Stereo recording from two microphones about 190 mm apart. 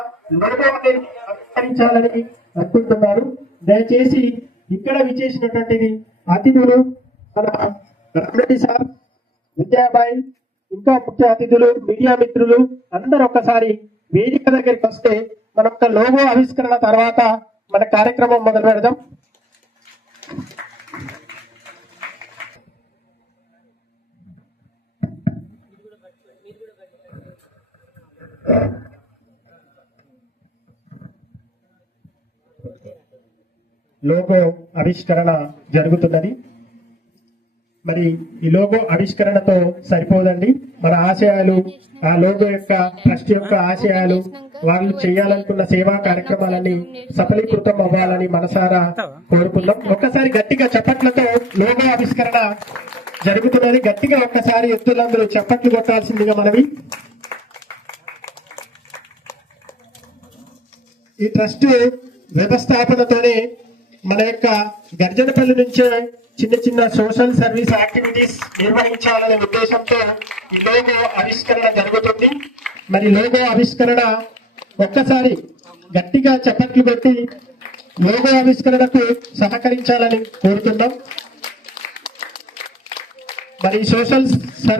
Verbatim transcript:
నిర్వహించాలని అనుకుంటున్నారు. దయచేసి ఇక్కడ విచ్చేసినటువంటి అతిథులు మన రెడ్డి సార్, విద్యాబాయి, ఇంకా ముఖ్య అతిథులు, మీడియా మిత్రులు అందరూ ఒక్కసారి వేదిక దగ్గరికి వస్తే మన ఒక లోగో ఆవిష్కరణ తర్వాత మన కార్యక్రమం మొదలు పెడదాం. లోగో ఆవిష్కరణ జరుగుతున్నది. మరి ఈ లోగో ఆవిష్కరణతో సరిపోదండి. మన ఆశయాలు, ఆ లోగో యొక్క ట్రస్ట్ యొక్క ఆశయాలు, వాళ్ళు చేయాలనుకున్న సేవా కార్యక్రమాలన్నీ సఫలీకృతం అవ్వాలని మనసారా కోరుకుందాం. ఒక్కసారి గట్టిగా చప్పట్లతో లోగో ఆవిష్కరణ జరుగుతున్నది. గట్టిగా ఒక్కసారి ఎత్తులందరూ చప్పట్లు కొట్టాల్సిందిగా మనవి. ఈ ట్రస్ట్ వ్యవస్థాపనతోనే మన యొక్క గర్జనపల్లి నుంచే చిన్న చిన్న సోషల్ సర్వీస్ యాక్టివిటీస్ నిర్వహించాలనే ఉద్దేశంతో ఈ లోగో ఆవిష్కరణ జరుగుతుంది. మరి లోగో ఆవిష్కరణ ఒక్కసారి గట్టిగా చప్పట్లు పెట్టి లోగో ఆవిష్కరణకు సహకరించాలని కోరుతున్నాం. మరి సోషల్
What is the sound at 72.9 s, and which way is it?
A man's voice, 25° left (ahead or behind).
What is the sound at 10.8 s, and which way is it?
Speech, 15° right (ahead or behind).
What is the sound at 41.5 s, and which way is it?
Speech, 30° right (ahead or behind).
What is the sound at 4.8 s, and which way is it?
A man's voice, 35° left (ahead or behind).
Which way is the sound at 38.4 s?
35° left (ahead or behind).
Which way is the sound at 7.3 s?
35° left (ahead or behind).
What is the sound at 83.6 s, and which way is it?
A man's voice, 30° left (ahead or behind).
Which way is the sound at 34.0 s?
35° left (ahead or behind).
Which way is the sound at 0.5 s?
Centre (ahead or behind).